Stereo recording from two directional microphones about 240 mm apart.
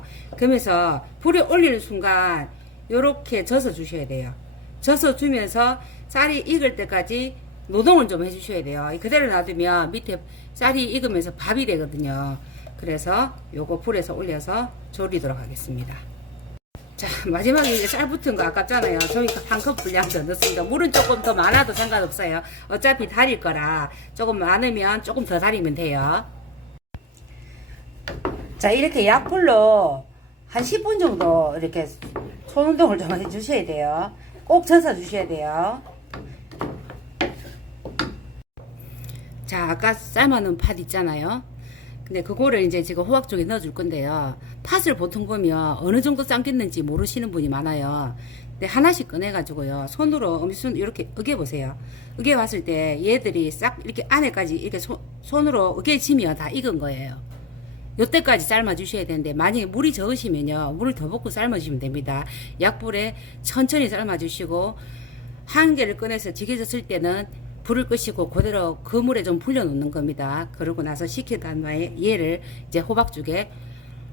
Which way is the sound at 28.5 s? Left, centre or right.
Centre.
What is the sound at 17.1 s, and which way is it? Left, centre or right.
A woman's voice, left.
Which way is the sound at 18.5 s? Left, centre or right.
Left.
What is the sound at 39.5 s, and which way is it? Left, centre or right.
Speech, left.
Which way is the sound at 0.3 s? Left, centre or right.
Left.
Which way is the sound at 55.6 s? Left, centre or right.
Left.